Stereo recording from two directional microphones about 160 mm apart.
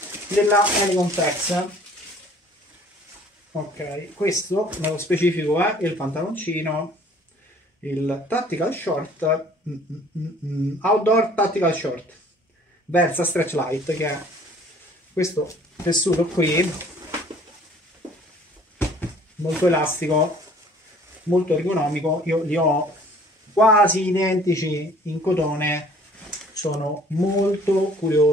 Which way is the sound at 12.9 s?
15° left (ahead or behind).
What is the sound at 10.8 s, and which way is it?
Speech, 10° left (ahead or behind).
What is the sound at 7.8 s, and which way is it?
Speech, 10° left (ahead or behind).